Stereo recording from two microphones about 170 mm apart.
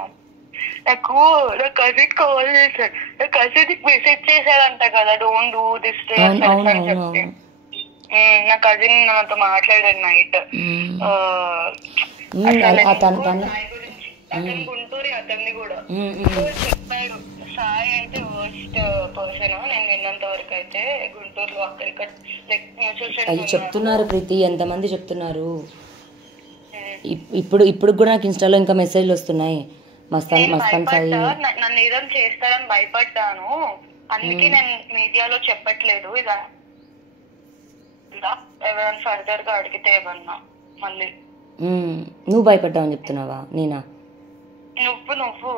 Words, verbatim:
నాకు నా cousin call చేశాడు, నా కజిన్ మెసేజ్ చేశాడంట కదా డోంట్ డూ దిస్ అని చెప్పి. నా కజిన్ నాతో మాట్లాడాడు నైట్. అతను గుంటూరు అతన్ని కూడా చెప్పాడు, సాయి అయితే వర్స్ట్ పర్సన్ నేను విన్నంత వరకు అయితే గుంటూరులో అక్కడిక్కడ అది చెప్తున్నారు. ప్రీతి ఎంతమంది చెప్తున్నారు ఇప్పుడు ఇప్పుడు కూడా నాకు ఇన్స్టాలో ఇంకా మెసేజ్లు వస్తున్నాయి. మస్తాన్ మస్తాన్ సాయి నన్ను ఏదైనా చేస్తాడని భయపడ్డాను, అందుకే నేను మీడియాలో చెప్పట్లేదు. ఇదా ఎవరైనా ఫర్దర్ గా అడిగితే ఏమన్నా మళ్ళీ నువ్వు భయపడ్డావని చెప్తున్నావా? నేనా? నువ్వు నువ్వు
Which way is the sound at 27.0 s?
35° right (ahead or behind).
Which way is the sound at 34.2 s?
35° right (ahead or behind).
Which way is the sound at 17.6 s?
55° right (ahead or behind).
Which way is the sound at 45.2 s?
40° right (ahead or behind).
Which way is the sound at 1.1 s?
45° right (ahead or behind).